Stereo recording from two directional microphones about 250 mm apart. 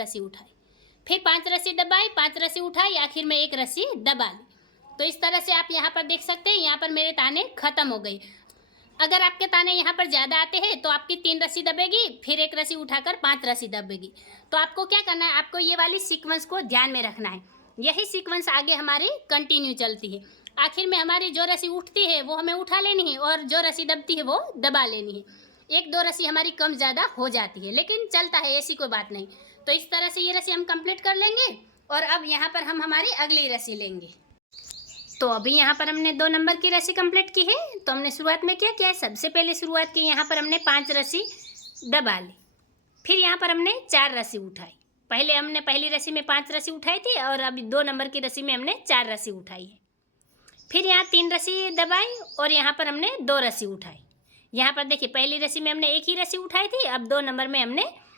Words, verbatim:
रस्सी उठाई, फिर पांच रस्सी दबाई, पांच रस्सी उठाई, आखिर में एक रस्सी दबा ली। तो इस तरह से आप यहाँ पर देख सकते हैं, यहाँ पर मेरे ताने खत्म हो गए। अगर आपके ताने यहाँ पर ज़्यादा आते हैं तो आपकी तीन रस्सी दबेगी, फिर एक रस्सी उठाकर पांच रस्सी दबेगी। तो आपको क्या करना है, आपको ये वाली सीक्वेंस को ध्यान में रखना है। यही सीक्वेंस आगे हमारी कंटिन्यू चलती है। आखिर में हमारी जो रस्सी उठती है वो हमें उठा लेनी है और जो रस्सी दबती है वो दबा लेनी है। एक दो रस्सी हमारी कम ज़्यादा हो जाती है, लेकिन चलता है, ऐसी कोई बात नहीं। तो इस तरह से ये रस्सी हम कंप्लीट कर लेंगे और अब यहाँ पर हम हमारी अगली रस्सी लेंगे। तो अभी यहाँ पर हमने दो नंबर की रस्सी कंप्लीट की है। तो हमने शुरुआत में क्या किया है, सबसे पहले शुरुआत की, यहाँ पर हमने पाँच रस्सी दबा ली, फिर यहाँ पर हमने चार रस्सी उठाई। पहले हमने पहली रस्सी में पाँच रस्सी उठाई थी और अभी दो नंबर की रस्सी में हमने चार रस्सी उठाई है। फिर यहाँ तीन रस्सी दबाई और यहाँ पर हमने दो रस्सी उठाई। यहाँ पर देखिए, पहली रस्सी में हमने एक ही रस्सी उठाई थी, अब दो नंबर में हमने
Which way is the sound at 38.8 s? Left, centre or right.
Centre.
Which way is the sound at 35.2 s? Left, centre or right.
Centre.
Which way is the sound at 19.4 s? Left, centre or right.
Centre.